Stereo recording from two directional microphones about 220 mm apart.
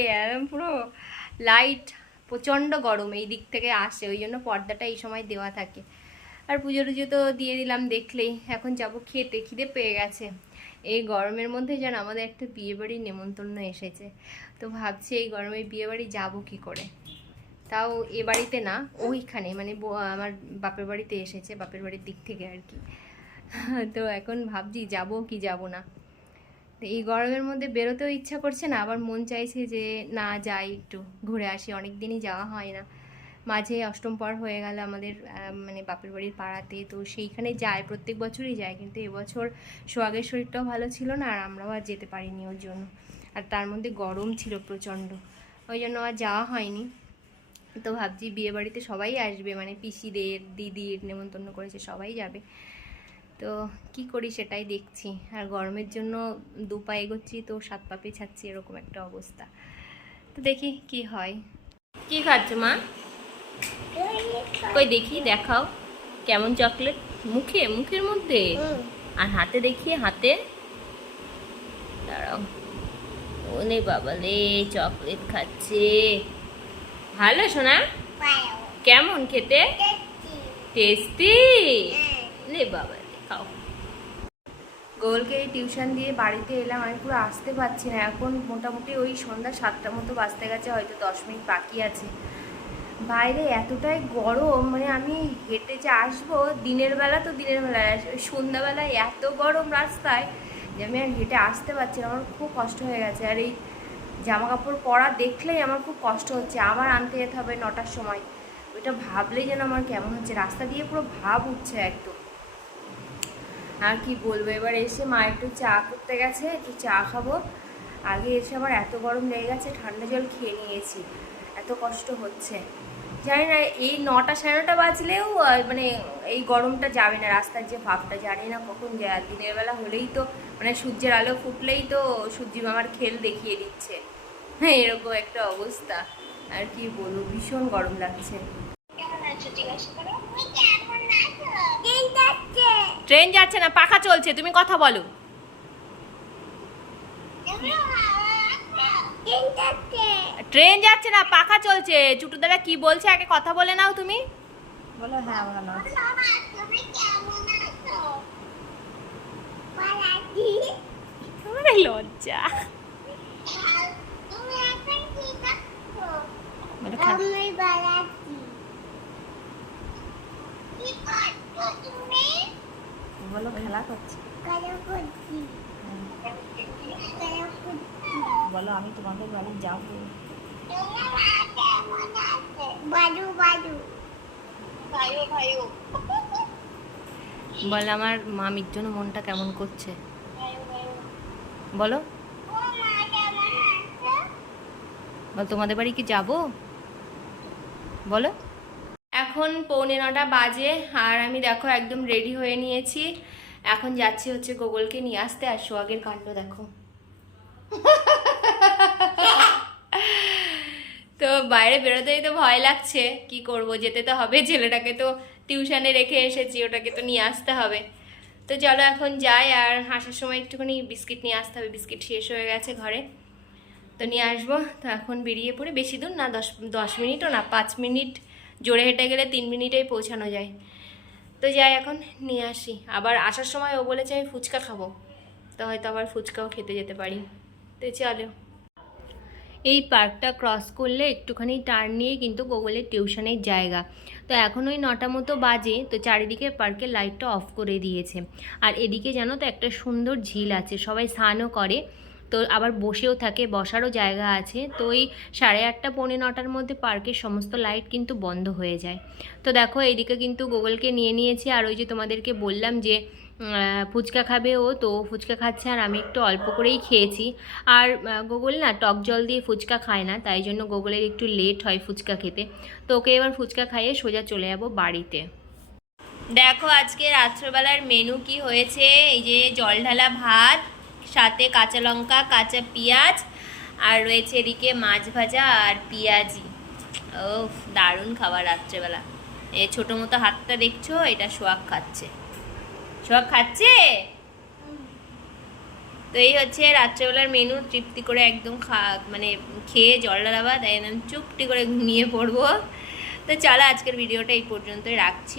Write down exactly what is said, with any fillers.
একদম পুরো লাইট, প্রচণ্ড গরম এই দিক থেকে আসে, ওই জন্য পর্দাটা এই সময় দেওয়া থাকে। আর পুজো টুজো তো দিয়ে দিলাম দেখলেই। এখন যাব খেতে, খিদে পেয়ে গেছে। এই গরমের মধ্যে যেন আমাদের একটা বিয়েবাড়ির নেমন্তন্ন এসেছে, তো ভাবছি এই গরমে বিয়েবাড়ি যাব কি করে। তাও এ বাড়িতে না, ওইখানে মানে আমার বাপের বাড়িতে এসেছে, বাপের বাড়ির দিক থেকে আর কি। তো এখন ভাবছি যাব কি যাব না। এই গরমের মধ্যে বেরোতেও ইচ্ছা করছে না, আবার মন চাইছে যে না যাই, একটু ঘুরে আসি। অনেক দিনই যাওয়া হয় না। মাঝে অষ্টম পর হয়ে গেল আমাদের মানে বাপের বাড়ির পাড়াতে, তো সেইখানে যায়, প্রত্যেক বছরই যায়। কিন্তু এবছর সোহাগের শরীরটাও ভালো ছিল না, আর আমরাও আর যেতে পারিনি ওর জন্য। আর তার মধ্যে গরম ছিল প্রচণ্ড, ওই জন্য আর যাওয়া হয়নি। তো ভাবছি বিয়ে বাড়িতে সবাই আসবে, মানে পিসিদের, দিদির নেমন্তন্ন করেছে, সবাই যাবে। তো কি করি সেটাই দেখছি। আর গরমের জন্য দু পা এগোচ্ছি তো সাত পা পেছাচ্ছি, এরকম একটা অবস্থা। তো দেখি কি হয়। কি খাচ্ছ মা? কই দেখি, দেখাও কেমন চকলেট। মুখে, মুখের মধ্যে, আর হাতে দেখি, হাতে দাঁড়াও। ওনে বাবালে চকলেট খাচ্ছে। ভালো শোনা? কেমন খেতে? টেস্টি। লে বাবা খাও। গোলকে টিউশন দিয়ে বাড়িতে এলাম, আমি পুরো আসতে পারছি না। এখন মোটামুটি ওই সন্ধ্যা সাতটার মতো বাজতে গেছে, হয়তো দশ মিনিট বাকি আছে। বাইরে এতটাই গরম, মানে আমি হেঁটে যে আসবো দিনের বেলা, তো দিনের বেলায় আসবো, সন্ধ্যাবেলায় এত গরম রাস্তায় যে আমি আর হেঁটে আসতে পারছি না। আমার খুব কষ্ট হয়ে গেছে। আর এই জামা কাপড় পরা দেখলেই আমার খুব কষ্ট হচ্ছে। আবার আনতে যেতে হবে নটার সময়, ওইটা ভাবলেই যেন আমার কেমন হচ্ছে। রাস্তা দিয়ে পুরো ভাব উঠছে একদম। আর কি বলবো, এবার এসে মা একটু চা করতে গেছে, একটু চা খাবো। আগে এসে আমার এত গরম লেগে গেছে, ঠান্ডা জল খেয়ে নিয়েছি, এত কষ্ট হচ্ছে। জানি না এই নটা সাড়ে নটা বাজলেও মানে এই গরমটা যাবে না, রাস্তার যে ভাবটা জানি না কখন যায়। আর দিনের বেলা হলেই তো মানে সূর্যের আলো ফুটলেই তো সূর্যি মামার খেল দেখিয়ে দিচ্ছে। হ্যাঁ, এরকম একটা অবস্থা। আর কি বলবো, ভীষণ গরম লাগছে। ট্রেন যাচ্ছে না, পাখা চলছে, তুমি কথা বলো। ট্রেন যাচ্ছে না, পাখা চলছে। চুটু দাদা কি বলছে আগে কথা বলে নাও তুমি। বলো হ্যাঁ ভালো আছি। লজ্জা। বলো খেলা করছি, বলো আমি তোমাদের বাড়ি যাবো। বলো আমার মামির জন্য মনটা কেমন করছে বলো। বল তোমাদের বাড়ি কি যাবো বলো। এখন পৌনে নটা বাজে আর আমি দেখো একদম রেডি হয়ে নিয়েছি। এখন যাচ্ছি হচ্ছে গোগলকে নিয়ে আসতে। আর সোহাগের কাণ্ড দেখো। তো বাইরে বেরোতেই তো ভয় লাগছে, কি করব, যেতে তো হবে। ছেলেটাকে তো টিউশনে রেখে এসেছি, ওটাকে তো নিয়ে আসতে হবে। তো চলো এখন যাই। আর আসার সময় একটুখানি বিস্কিট নিয়ে আসতে হবে, বিস্কিট শেষ হয়ে গেছে ঘরে, তো নিয়ে আসবো। তো এখন বেরিয়ে পড়ে, বেশি দূর না, দশ দশ মিনিটও না, পাঁচ মিনিট জোরে হেঁটে গেলে তিন মিনিটেই পৌঁছানো যায়। তো যাই এখন নিয়ে আসি। আবার আসার সময় ও বলেছে আমি ফুচকা খাবো, তো হয়তো আবার ফুচকাও খেতে যেতে পারি। তো চলো। এই পার্কটা ক্রস করলে একটুখানি টার্ন নিয়েই কিন্তু গোগলের টিউশনের জায়গা। তো এখন ওই নটা মতো বাজে, তো চারিদিকে পার্কের লাইটটা অফ করে দিয়েছে। আর এদিকে জানো তো একটা সুন্দর ঝিল আছে, সবাই স্নানও করে, তো আবার বসেও থাকে, বসারও জায়গা আছে। তো ওই সাড়ে আটটা পৌনে নটার মধ্যে পার্কের সমস্ত লাইট কিন্তু বন্ধ হয়ে যায়। তো দেখো এইদিকে কিন্তু গোগলকে নিয়ে নিয়েছি। আর ওই যে তোমাদেরকে বললাম যে ফুচকা খাবে ও, তো ফুচকা খাচ্ছে আর আমি একটু অল্প করেই খেয়েছি। আর গোগল না টক জল দিয়ে ফুচকা খায় না, তাই জন্য গোগলের একটু লেট হয় ফুচকা খেতে। তো ওকে এবার ফুচকা খাইয়ে সোজা চলে যাব বাড়িতে। দেখো আজকে রাত্রেবেলার মেনু কি হয়েছে। এই যে জল ঢালা ভাত, সাথে কাঁচা লঙ্কা, কাঁচা পেঁয়াজ, আর রয়েছে এদিকে মাছ ভাজা আর পেঁয়াজি। ও দারুণ খাবার রাত্রেবেলা। এই ছোটো মতো হাতটা দেখছো, এটা সোহাগ খাচ্ছে, সোহাগ খাচ্ছে। তো এই হচ্ছে রাত্রেবেলার মেনু। তৃপ্তি করে একদম খা মানে খেয়ে জল ঢালা ভাত, একদম চুপটি করে ঘুমিয়ে পড়বো। তো চলো আজকের ভিডিওটা এই পর্যন্তই রাখছি।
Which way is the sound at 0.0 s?
5° right (ahead or behind).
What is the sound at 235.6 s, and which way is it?
A woman's voice, 5° right (ahead or behind).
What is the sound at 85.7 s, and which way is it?
A woman's voice, 10° right (ahead or behind).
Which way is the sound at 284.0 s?
Centre (ahead or behind).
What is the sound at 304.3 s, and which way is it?
A woman's voice, 25° left (ahead or behind).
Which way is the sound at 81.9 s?
10° right (ahead or behind).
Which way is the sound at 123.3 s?
10° right (ahead or behind).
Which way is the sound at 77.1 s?
Centre (ahead or behind).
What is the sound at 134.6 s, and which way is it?
A woman's voice, 10° right (ahead or behind).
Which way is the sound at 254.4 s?
5° left (ahead or behind).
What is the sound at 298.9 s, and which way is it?
A woman's voice, 25° left (ahead or behind).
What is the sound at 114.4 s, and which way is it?
A woman's voice, 10° right (ahead or behind).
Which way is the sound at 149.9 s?
15° right (ahead or behind).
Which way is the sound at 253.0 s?
25° left (ahead or behind).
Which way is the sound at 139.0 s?
10° right (ahead or behind).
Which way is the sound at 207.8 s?
15° left (ahead or behind).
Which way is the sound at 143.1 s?
Centre (ahead or behind).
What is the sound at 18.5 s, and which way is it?
A woman's voice, centre (ahead or behind).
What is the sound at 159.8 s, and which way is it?
A child's voice, 20° right (ahead or behind).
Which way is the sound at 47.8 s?
5° right (ahead or behind).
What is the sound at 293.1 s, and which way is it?
A woman's voice, 30° left (ahead or behind).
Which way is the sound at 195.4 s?
Centre (ahead or behind).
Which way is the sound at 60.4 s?
5° right (ahead or behind).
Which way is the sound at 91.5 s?
10° right (ahead or behind).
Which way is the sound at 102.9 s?
10° right (ahead or behind).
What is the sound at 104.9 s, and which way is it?
A woman's voice, 10° right (ahead or behind).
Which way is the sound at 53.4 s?
5° right (ahead or behind).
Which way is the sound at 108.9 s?
10° right (ahead or behind).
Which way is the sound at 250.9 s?
25° left (ahead or behind).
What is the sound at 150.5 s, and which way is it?
A woman's voice, centre (ahead or behind).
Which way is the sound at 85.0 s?
10° right (ahead or behind).